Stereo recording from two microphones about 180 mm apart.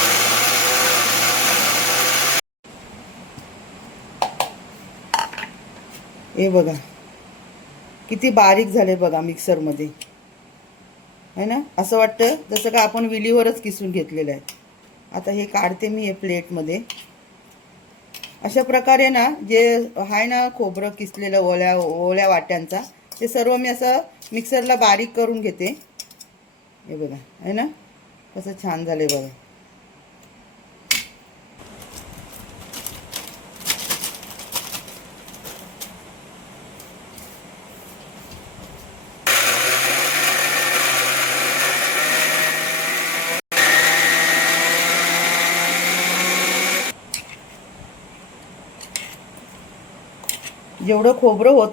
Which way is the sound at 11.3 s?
75° left (ahead or behind).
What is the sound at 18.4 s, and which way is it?
Speech, 60° left (ahead or behind).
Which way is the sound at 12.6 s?
50° left (ahead or behind).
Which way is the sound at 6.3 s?
70° left (ahead or behind).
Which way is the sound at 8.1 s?
65° left (ahead or behind).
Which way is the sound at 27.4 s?
70° left (ahead or behind).